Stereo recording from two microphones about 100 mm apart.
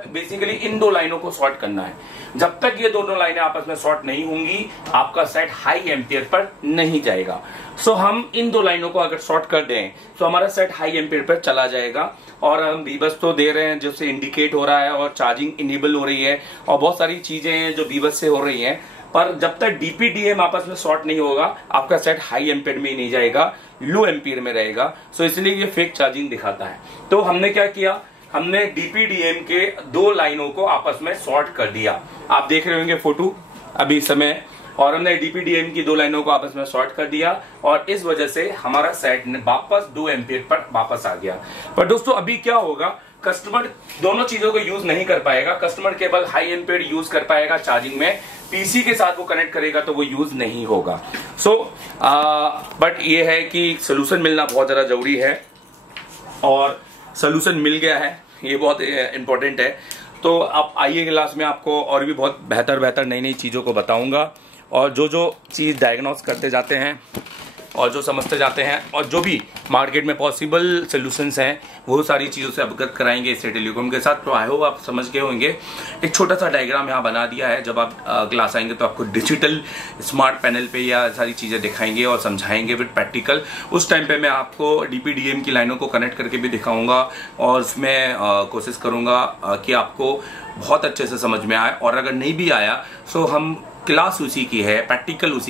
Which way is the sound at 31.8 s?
15° right (ahead or behind).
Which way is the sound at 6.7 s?
15° right (ahead or behind).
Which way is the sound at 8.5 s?
5° right (ahead or behind).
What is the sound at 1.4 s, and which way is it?
Speech, 20° right (ahead or behind).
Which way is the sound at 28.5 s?
20° left (ahead or behind).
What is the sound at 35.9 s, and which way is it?
Speech, 5° right (ahead or behind).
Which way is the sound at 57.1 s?
25° right (ahead or behind).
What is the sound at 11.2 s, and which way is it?
Speech, 15° right (ahead or behind).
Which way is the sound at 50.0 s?
20° right (ahead or behind).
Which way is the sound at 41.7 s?
20° right (ahead or behind).